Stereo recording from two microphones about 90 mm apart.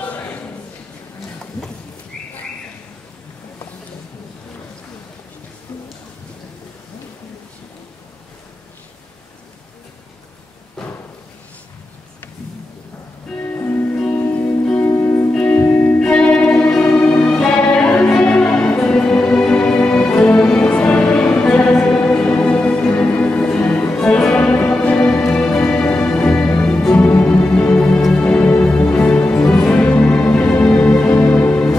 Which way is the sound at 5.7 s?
30° left (ahead or behind).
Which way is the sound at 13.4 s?
25° left (ahead or behind).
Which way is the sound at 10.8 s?
5° left (ahead or behind).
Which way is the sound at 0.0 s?
15° left (ahead or behind).